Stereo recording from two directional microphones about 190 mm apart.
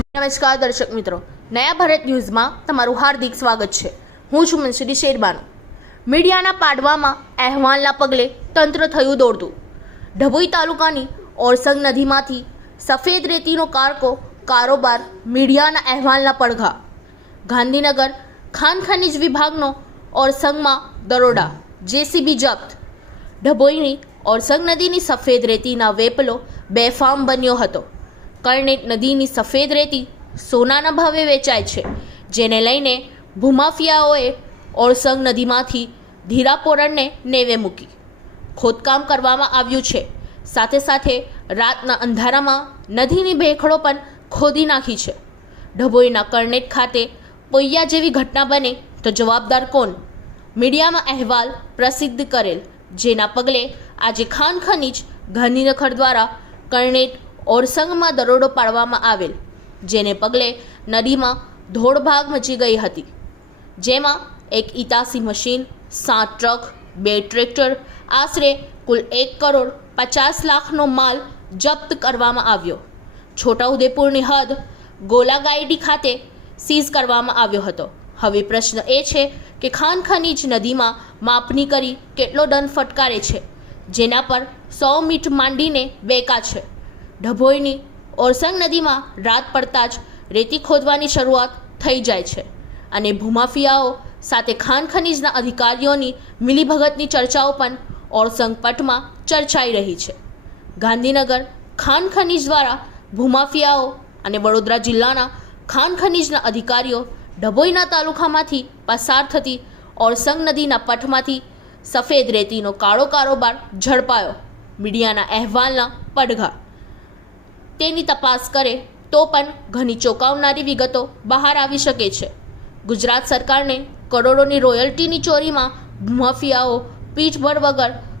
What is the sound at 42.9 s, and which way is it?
A woman's voice, 25° left (ahead or behind).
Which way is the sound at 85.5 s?
30° left (ahead or behind).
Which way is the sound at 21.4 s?
20° left (ahead or behind).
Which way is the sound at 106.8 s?
25° left (ahead or behind).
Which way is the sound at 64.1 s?
30° left (ahead or behind).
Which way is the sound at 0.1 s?
15° left (ahead or behind).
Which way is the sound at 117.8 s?
30° left (ahead or behind).